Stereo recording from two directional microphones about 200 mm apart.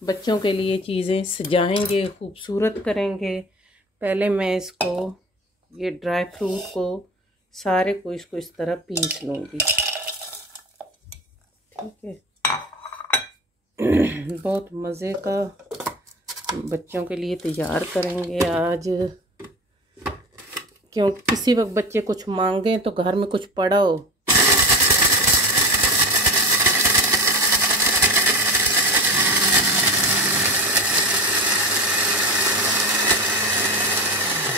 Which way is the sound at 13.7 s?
10° right (ahead or behind).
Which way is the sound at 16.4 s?
15° right (ahead or behind).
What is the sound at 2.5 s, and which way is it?
Speech, 10° left (ahead or behind).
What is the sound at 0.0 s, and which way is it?
Speech, 20° left (ahead or behind).